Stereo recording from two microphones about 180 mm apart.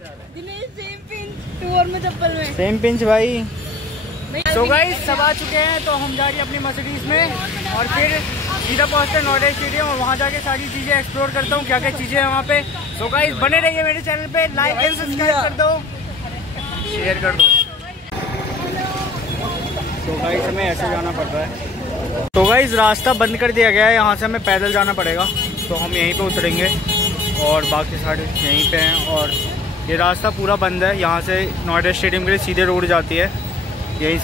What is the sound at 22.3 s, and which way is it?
Speech, 10° right (ahead or behind).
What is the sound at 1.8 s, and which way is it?
Speech, 90° right.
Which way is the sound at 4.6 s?
10° left (ahead or behind).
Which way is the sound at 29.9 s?
10° left (ahead or behind).